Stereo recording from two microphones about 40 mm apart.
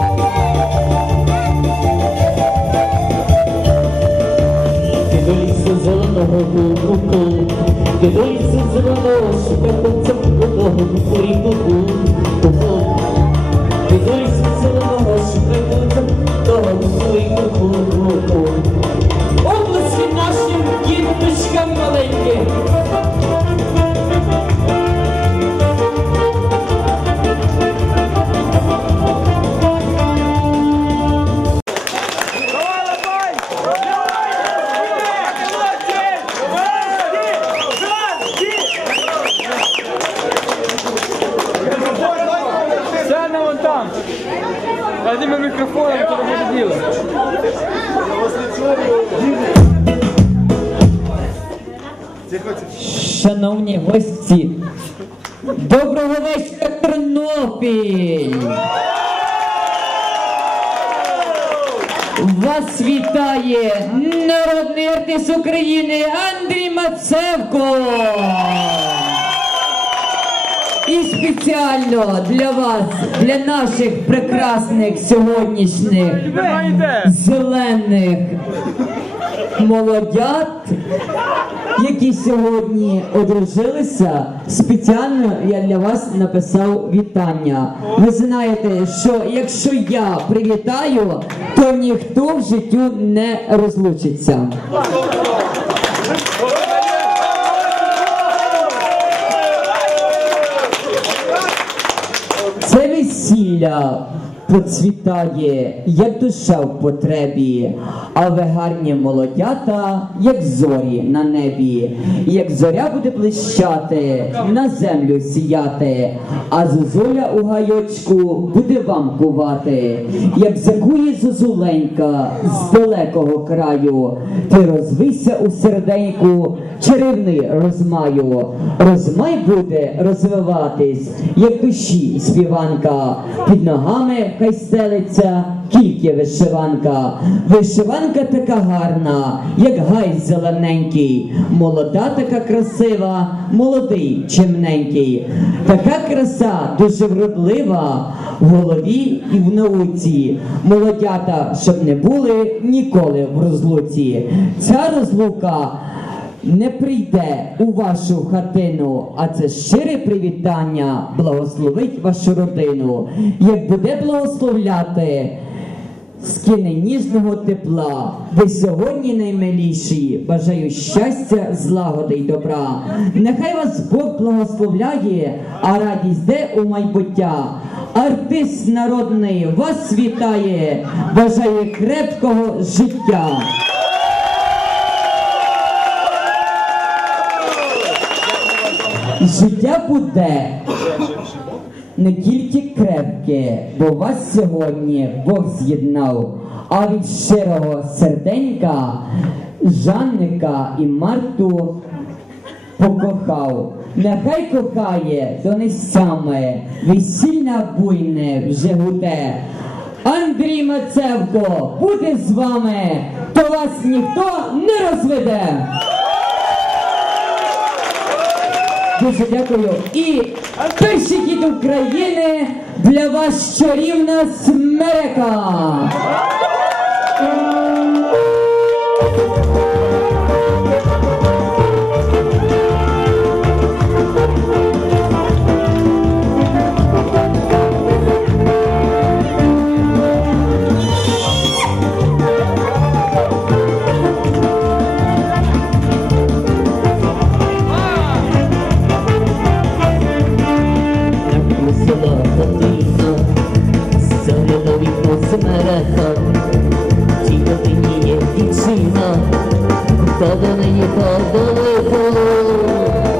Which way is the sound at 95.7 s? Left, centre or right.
Centre.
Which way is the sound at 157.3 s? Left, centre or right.
Right.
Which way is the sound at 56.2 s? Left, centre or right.
Centre.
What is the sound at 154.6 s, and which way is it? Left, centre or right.
A man's voice, right.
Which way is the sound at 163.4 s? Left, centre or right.
Right.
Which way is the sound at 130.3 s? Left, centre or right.
Centre.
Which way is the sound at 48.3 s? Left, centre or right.
Centre.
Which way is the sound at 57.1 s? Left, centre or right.
Right.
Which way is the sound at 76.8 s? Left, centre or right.
Right.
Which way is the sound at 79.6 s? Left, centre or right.
Centre.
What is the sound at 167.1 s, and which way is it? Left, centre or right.
A man's voice, right.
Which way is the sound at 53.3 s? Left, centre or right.
Centre.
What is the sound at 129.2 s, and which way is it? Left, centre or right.
Speech, centre.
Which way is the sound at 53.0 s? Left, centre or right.
Right.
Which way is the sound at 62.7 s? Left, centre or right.
Centre.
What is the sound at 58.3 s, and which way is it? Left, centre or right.
Music, centre.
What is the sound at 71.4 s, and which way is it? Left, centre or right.
A man's voice, centre.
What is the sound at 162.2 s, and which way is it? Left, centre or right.
A man's voice, right.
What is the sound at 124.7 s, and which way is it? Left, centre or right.
Speech, right.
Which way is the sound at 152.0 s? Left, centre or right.
Right.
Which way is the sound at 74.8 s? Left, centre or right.
Right.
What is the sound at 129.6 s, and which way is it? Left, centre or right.
A man's voice, centre.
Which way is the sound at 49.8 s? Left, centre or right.
Centre.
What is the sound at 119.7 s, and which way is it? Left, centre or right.
A man's voice, centre.